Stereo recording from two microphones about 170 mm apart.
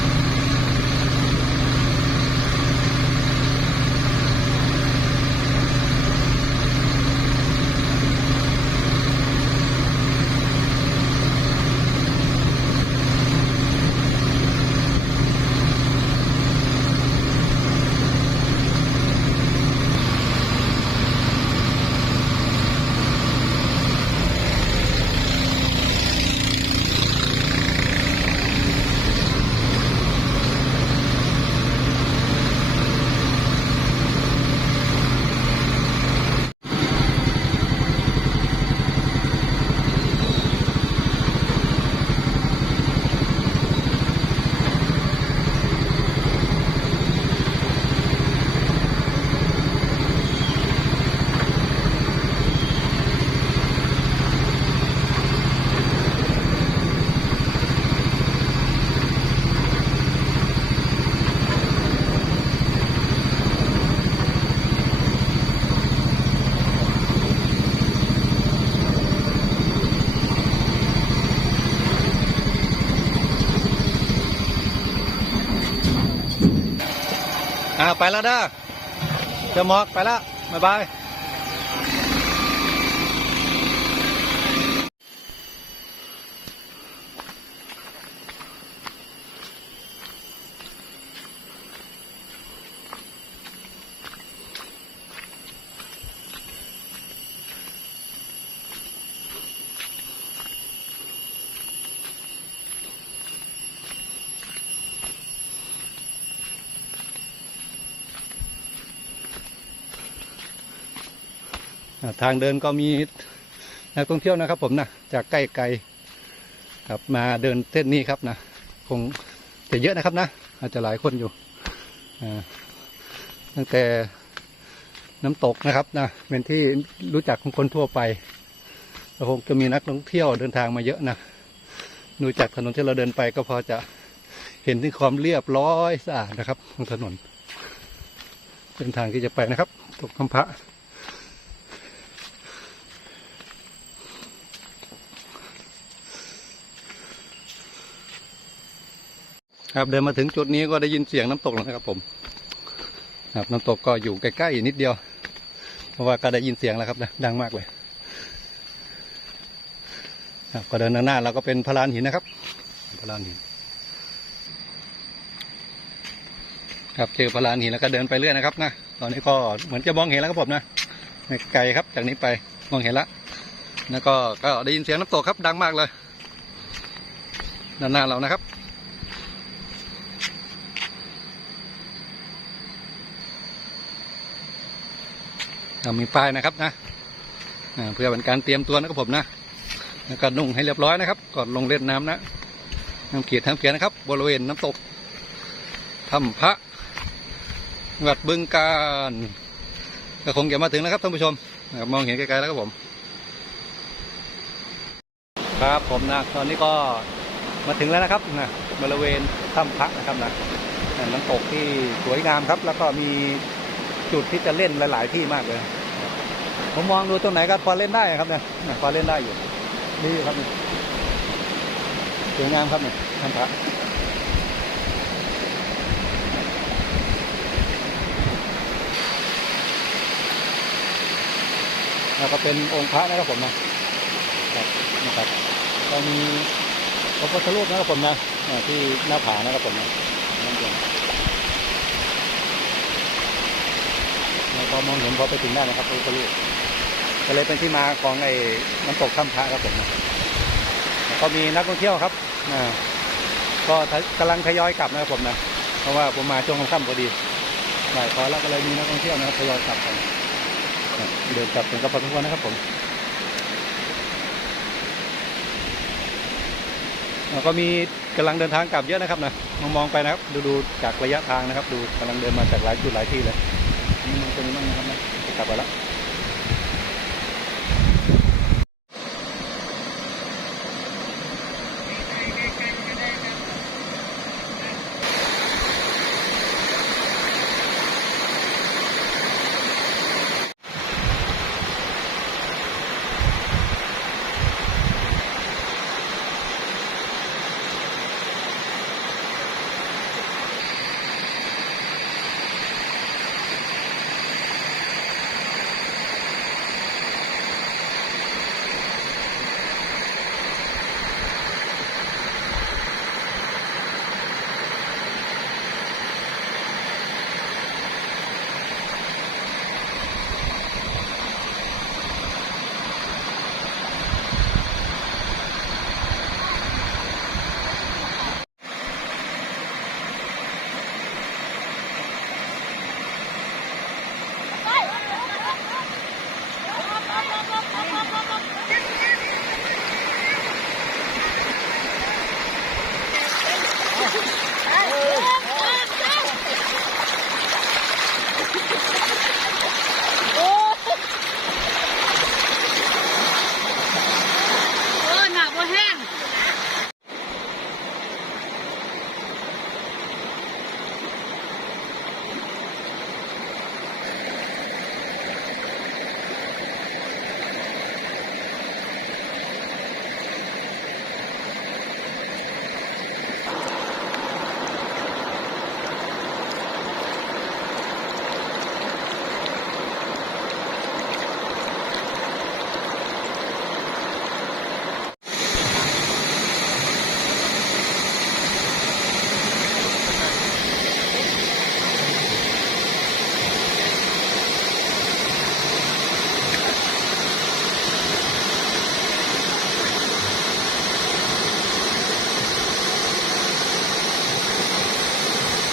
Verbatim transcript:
อ่าไปแล้วเด้อเจ้าหมอกไปแล้วบ๊ายบายทางเดินก็มีนักท่องเที่ยวนะครับผมนะจากใกล้ไกลครับมาเดินเส้นนี้ครับนะคงจะเยอะนะครับนะอาจจะหลายคนอยู่ตั้งแต่น้ำตกนะครับนะเป็นที่รู้จักของคนทั่วไปแล้วคงจะมีนักท่องเที่ยวเดินทางมาเยอะนะดูจากถนนที่เราเดินไปก็พอจะเห็นถึงความเรียบร้อยสะอาดนะครับของถนนเส้นทางที่จะไปนะครับตกคำพระครับเดินมาถึงจุดนี้ก็ได้ยินเสียงน้ำตกแล้วนะครับผมครับน้ำตกก็อยู่ใกล้ๆนิดเดียวเพราะว่าก็ได้ยินเสียงแล้วครับนะดังมากเลยครับก็เดินหน้าเราก็เป็นพลานหินนะครับพลานหินครับเจอพลานหินแล้วก็เดินไปเรื่อยนะครับนะตอนนี้ก็เหมือนจะมองเห็นแล้วครับผมนะไกลครับจากนี้ไปมองเห็นแล้วแล้วก็ก็ได้ยินเสียงน้ำตกครับดังมากเลยด้านหน้าเรานะครับมีป้ายนะครับนะเพื่อเป็นการเตรียมตัวนะครับผมนะแล้วก็นุ่งให้เรียบร้อยนะครับก่อนลงเล่นน้ำนะน้ำเขียดน้ำเขียดนะครับบริเวณน้ำตกถ้ำพระจังหวัดบึงกาฬก็คงจะมาถึงแล้วครับท่านผู้ชมมองเห็นไกลๆแล้วครับผม ครับผมนะตอนนี้ก็มาถึงแล้วนะครับนะบริเวณถ้ำพระนะครับนะน้ำตกที่สวยงามครับแล้วก็มีจุดที่จะเล่นหลายๆที่มากเลยผมมองดูตรงไหนก็พอเล่นได้ครับเนี่ยพอเล่นได้อยู่นี่ครับสวยงามครับเนี่ยถ้ำพระแล้วก็เป็นองค์พระนะครับผมนะครับนะครับก็มีพระพุทธรูปนะครับผมนะที่หน้าผานะครับผมนะเราก็มองเห็นพอไปถึงได้นะครับพระพุทธรูปก็เลยเป็นที่มาของไอ้น้ำตกถ้ำพระครับผมนะก็มีนักท่องเที่ยวครับก็กำลังทยอยกลับนะครับผมนะเพราะว่าผมมาช่วงค่ำพอดีบ่ายพอแล้วก็เลยมีนักท่องเที่ยวนะครับทยอยกลับกันเดินกลับเป็นกระเป๋าทุกวันนะครับผมแล้วก็มีกำลังเดินทางกลับเยอะนะครับนะมองมองไปนะครับดูดูจากระยะทางนะครับดูกำลังเดินมาจากหลายจุดหลายที่เลยนี่ตรงนี้มั่งนะครับนะกลับไปแล้ว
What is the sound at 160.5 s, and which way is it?
Speech, centre (ahead or behind).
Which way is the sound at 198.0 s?
Centre (ahead or behind).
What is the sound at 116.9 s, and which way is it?
Speech, 5° left (ahead or behind).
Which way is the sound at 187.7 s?
5° left (ahead or behind).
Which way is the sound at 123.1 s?
Centre (ahead or behind).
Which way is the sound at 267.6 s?
10° left (ahead or behind).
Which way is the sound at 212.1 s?
15° left (ahead or behind).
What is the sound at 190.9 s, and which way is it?
Speech, 5° left (ahead or behind).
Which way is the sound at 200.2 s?
Centre (ahead or behind).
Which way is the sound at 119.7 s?
5° left (ahead or behind).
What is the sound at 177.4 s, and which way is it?
Speech, centre (ahead or behind).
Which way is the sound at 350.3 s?
Centre (ahead or behind).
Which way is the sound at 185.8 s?
5° left (ahead or behind).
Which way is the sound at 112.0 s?
Centre (ahead or behind).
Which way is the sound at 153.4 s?
5° left (ahead or behind).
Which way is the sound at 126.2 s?
15° left (ahead or behind).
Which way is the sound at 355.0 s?
Centre (ahead or behind).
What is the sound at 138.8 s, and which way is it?
Speech, centre (ahead or behind).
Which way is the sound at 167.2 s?
5° left (ahead or behind).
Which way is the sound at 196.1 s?
Centre (ahead or behind).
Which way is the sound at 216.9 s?
15° left (ahead or behind).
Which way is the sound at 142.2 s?
Centre (ahead or behind).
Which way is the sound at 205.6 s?
5° left (ahead or behind).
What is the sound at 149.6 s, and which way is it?
Speech, centre (ahead or behind).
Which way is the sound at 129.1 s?
10° left (ahead or behind).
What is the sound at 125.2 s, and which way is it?
Speech, centre (ahead or behind).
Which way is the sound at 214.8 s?
15° left (ahead or behind).